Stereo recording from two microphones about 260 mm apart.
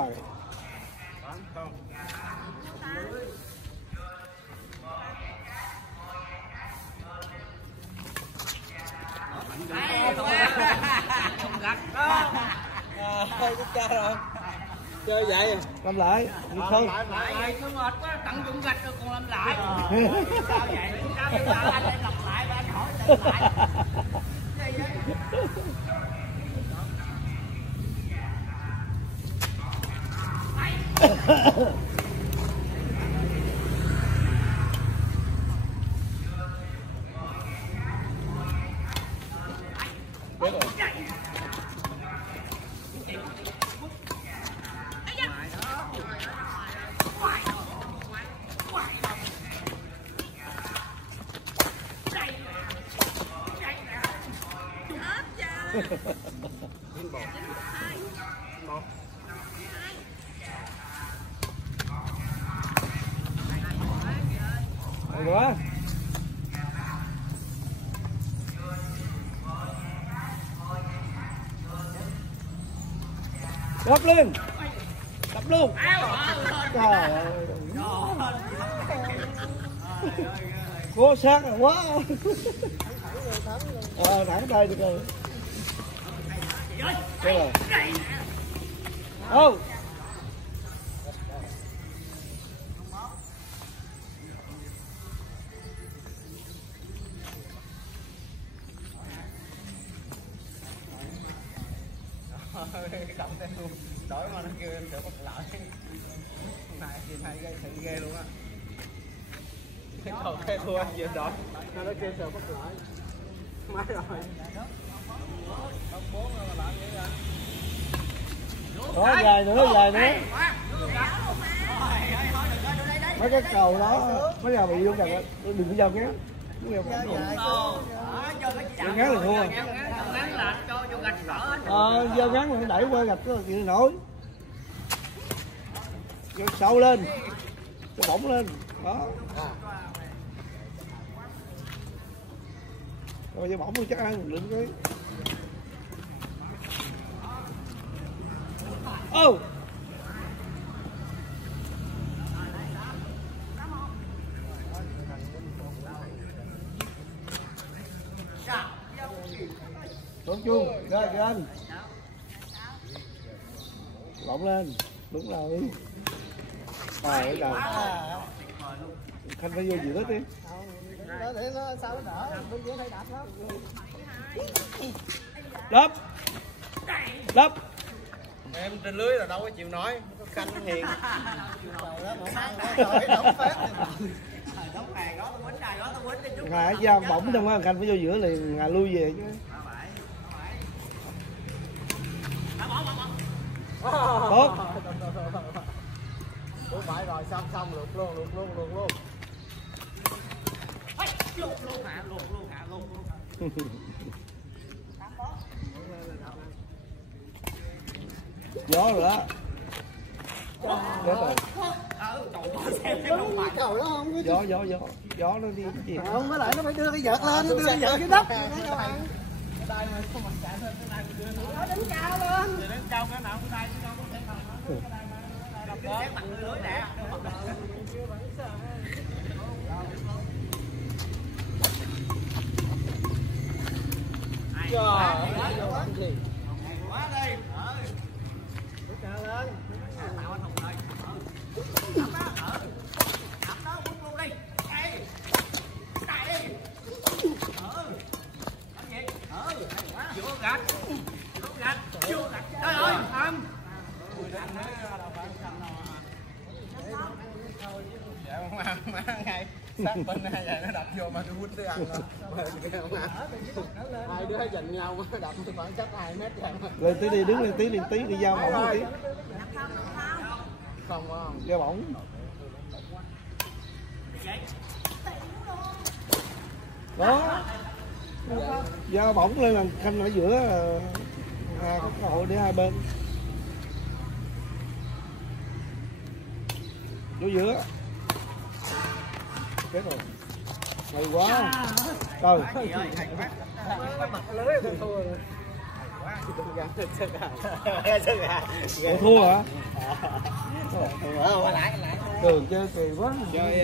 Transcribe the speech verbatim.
Chơi vậy làm lại không lại lại cứ mệt quá tận dụng gạch rồi còn làm lại sao vậy sao anh lại lặp lại và anh hỏi lại quá đập lên đập luôn trời ơi cố sát quá ờ thẳng đây được rồi đây rồi ô cầm tay luôn đổi mà nó kêu em sửa bất lợi này thì hay ghê thị ghê luôn á cái cầu cái thua anh vừa đổi nó nó kêu sửa bất lợi máy rồi bốn rồi mà làm vậy ra đó dài nữa dài nữa mấy cái cầu đó mấy giờ bị luôn kìa đừng có giao kéo đừng ngắn là thua ờ dơ ngắn mà đẩy qua gạch nó thì nổi cho sâu lên cho bổng lên đó rồi cho bổng chắc ăn đừng cái ô Tuấn Chuông, ra cho anh. Lộn lên, đúng rồi. Rồi đầu. Khanh phải vô gì đó đi. Đó để nó sao nó đỡ, bên dưới thấy đạp lắm. Lấp. Lấp. Em trên lưới là đâu có chịu nói. Khanh hiền. Ngài ra bổng trong á, Khanh phải vô giữa liền, ngài lui về chứ. Tốt. Đúng phải rồi, xong xong lượt luôn, lượt luôn, lượt luôn. Lượt luôn hạ, lượt luôn hạ luôn. Gió rồi đó. Chết rồi. Gió gió gió, gió nó đi cái gì? Không, với lại nó phải đưa cái vợt lên, đưa cái vợt dưới đất. Đây mà không mặt chạy lên cái này đưa nó đánh cao lên. Đánh cao cái nào cũng đây chứ đâu có thể nào nó cái đây mà. Làm cái mặt lưới nè. Trời ơi. Quá đi. Đưa cao lên. Tạo anh hùng ơi. Đập đó. Đập đó bung luôn đi. Đây. Đây. Ờ. Làm gì? Ờ. Vô gạch. Vô gạch. Vô gạch. Trời ơi, thầm. Dạ má má ngay sát bên này vậy nó đập vô mà cái quýt tới ăn rồi. Hai đứa giành nhau mà đập khoảng cách hai mét vậy mà. Lên tí đi, đứng lên tí đi, tí đi giao bổng tí. Không không. Giao bổng. Đó. Giao bổng lên là Khanh ở giữa à, có cơ hội để hai bên. Vô giữa. Chết rồi. Hay quá. Trời. Mặt lưới rồi thua rồi. Ủa thua hả? Đường chơi kỳ quá.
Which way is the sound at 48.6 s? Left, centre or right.
Centre.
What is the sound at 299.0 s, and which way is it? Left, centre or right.
Speech, left.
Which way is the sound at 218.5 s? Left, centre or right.
Centre.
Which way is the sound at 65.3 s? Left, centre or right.
Left.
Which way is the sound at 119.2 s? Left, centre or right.
Left.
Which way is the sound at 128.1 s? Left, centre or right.
Centre.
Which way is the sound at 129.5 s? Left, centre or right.
Centre.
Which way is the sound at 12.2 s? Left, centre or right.
Centre.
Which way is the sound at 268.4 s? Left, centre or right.
Centre.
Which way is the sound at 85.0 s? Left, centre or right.
Centre.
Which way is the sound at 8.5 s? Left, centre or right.
Centre.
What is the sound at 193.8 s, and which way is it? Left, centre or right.
Speech, centre.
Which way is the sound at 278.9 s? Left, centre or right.
Left.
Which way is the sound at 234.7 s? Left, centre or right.
Centre.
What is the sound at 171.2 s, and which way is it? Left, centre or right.
Speech, centre.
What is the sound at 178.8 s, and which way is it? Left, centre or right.
Speech, centre.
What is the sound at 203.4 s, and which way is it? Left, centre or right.
Speech, left.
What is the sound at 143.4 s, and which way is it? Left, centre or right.
Speech, left.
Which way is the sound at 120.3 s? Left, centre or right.
Centre.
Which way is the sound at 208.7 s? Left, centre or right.
Left.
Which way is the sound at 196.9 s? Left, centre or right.
Centre.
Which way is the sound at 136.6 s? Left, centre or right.
Left.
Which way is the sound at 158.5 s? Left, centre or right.
Centre.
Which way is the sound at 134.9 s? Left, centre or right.
Centre.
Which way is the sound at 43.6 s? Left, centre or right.
Centre.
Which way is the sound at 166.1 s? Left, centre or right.
Centre.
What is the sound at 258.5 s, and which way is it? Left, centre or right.
Speech, centre.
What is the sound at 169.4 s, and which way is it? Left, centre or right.
Speech, left.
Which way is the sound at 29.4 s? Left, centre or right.
Centre.